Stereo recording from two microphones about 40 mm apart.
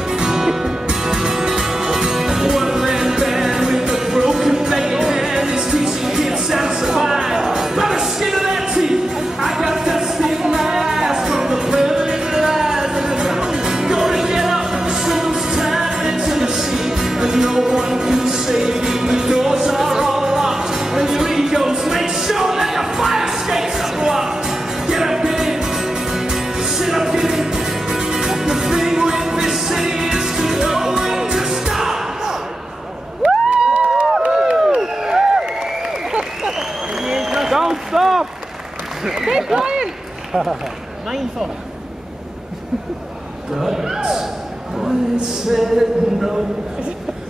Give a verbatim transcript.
Don't stop! Keep going! Mindful. But I said no.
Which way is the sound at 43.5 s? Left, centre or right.
Centre.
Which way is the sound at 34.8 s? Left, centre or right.
Centre.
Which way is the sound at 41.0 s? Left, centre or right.
Centre.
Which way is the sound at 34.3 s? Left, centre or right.
Centre.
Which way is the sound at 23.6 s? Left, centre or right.
Centre.